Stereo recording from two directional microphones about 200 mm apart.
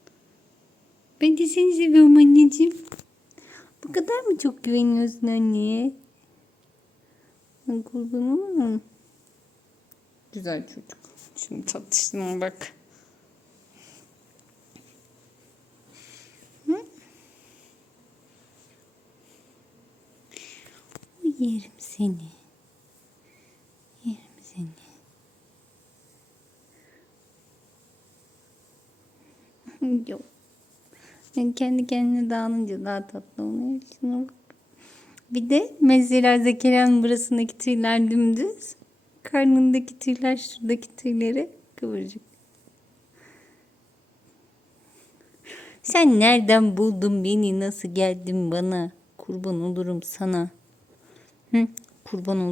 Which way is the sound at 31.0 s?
Centre (ahead or behind).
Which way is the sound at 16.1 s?
15° right (ahead or behind).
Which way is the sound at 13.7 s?
15° right (ahead or behind).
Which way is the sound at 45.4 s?
5° left (ahead or behind).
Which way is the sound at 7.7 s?
15° left (ahead or behind).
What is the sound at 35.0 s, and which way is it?
A woman's voice, 5° left (ahead or behind).